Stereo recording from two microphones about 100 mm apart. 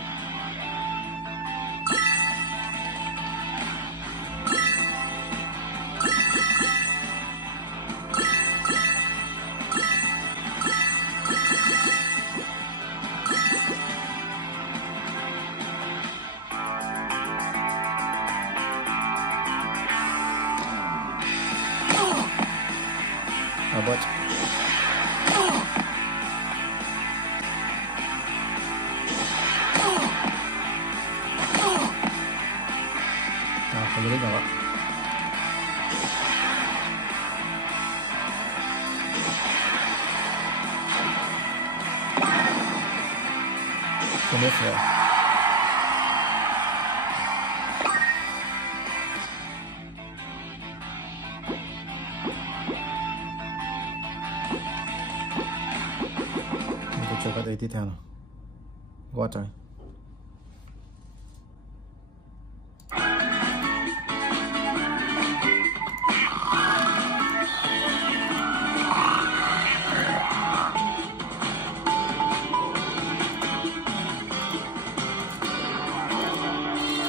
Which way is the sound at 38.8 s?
45° right (ahead or behind).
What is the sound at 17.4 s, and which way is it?
Music, 45° right (ahead or behind).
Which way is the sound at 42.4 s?
40° right (ahead or behind).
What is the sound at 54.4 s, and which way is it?
Music, 15° right (ahead or behind).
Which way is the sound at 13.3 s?
45° right (ahead or behind).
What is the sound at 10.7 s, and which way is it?
Music, 45° right (ahead or behind).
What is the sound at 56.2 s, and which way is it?
Music, 45° right (ahead or behind).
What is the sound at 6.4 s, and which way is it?
Music, 45° right (ahead or behind).